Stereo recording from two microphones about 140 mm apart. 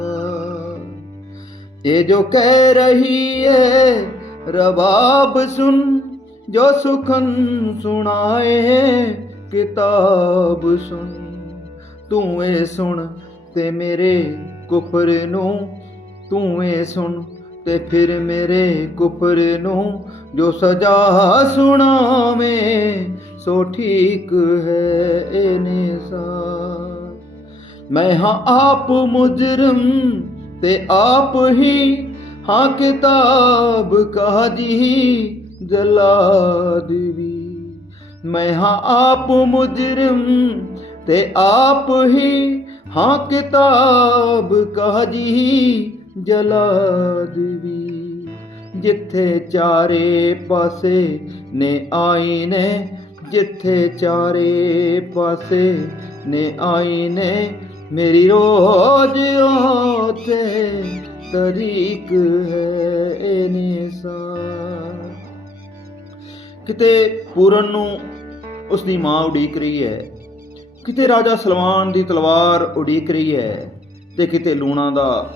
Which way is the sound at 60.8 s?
5° left (ahead or behind).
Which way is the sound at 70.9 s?
25° left (ahead or behind).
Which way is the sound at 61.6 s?
45° left (ahead or behind).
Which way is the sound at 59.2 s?
25° left (ahead or behind).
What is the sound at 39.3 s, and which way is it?
Music, 50° left (ahead or behind).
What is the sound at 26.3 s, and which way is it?
Music, 25° left (ahead or behind).